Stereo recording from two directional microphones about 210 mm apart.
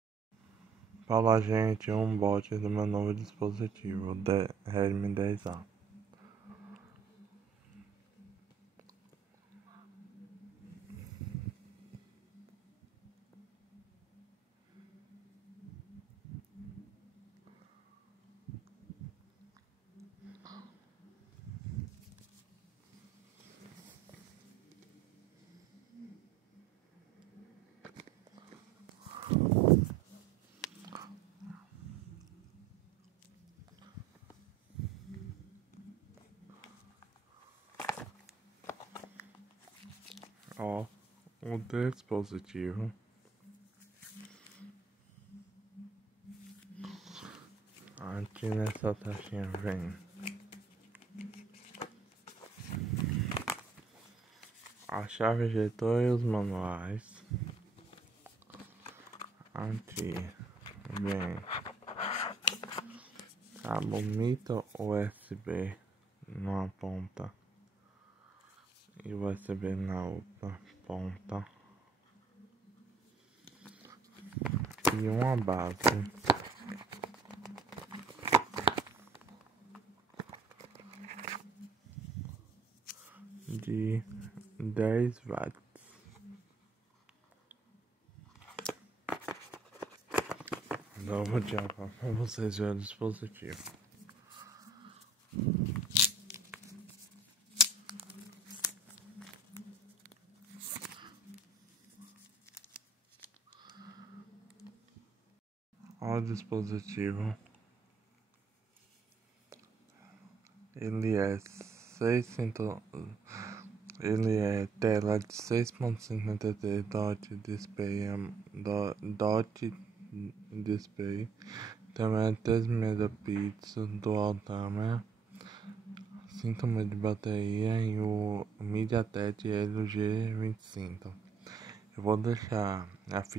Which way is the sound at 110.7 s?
15° right (ahead or behind).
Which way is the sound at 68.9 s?
5° right (ahead or behind).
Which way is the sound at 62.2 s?
20° left (ahead or behind).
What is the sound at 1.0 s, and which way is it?
Speech, 15° right (ahead or behind).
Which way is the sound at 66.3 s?
5° left (ahead or behind).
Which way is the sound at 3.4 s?
5° right (ahead or behind).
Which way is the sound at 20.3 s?
5° right (ahead or behind).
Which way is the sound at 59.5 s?
10° right (ahead or behind).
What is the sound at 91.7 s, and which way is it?
Speech, centre (ahead or behind).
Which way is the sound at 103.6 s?
20° right (ahead or behind).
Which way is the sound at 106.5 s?
15° right (ahead or behind).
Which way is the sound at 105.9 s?
15° right (ahead or behind).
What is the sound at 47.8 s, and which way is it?
Speech, 5° right (ahead or behind).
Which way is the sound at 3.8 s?
20° right (ahead or behind).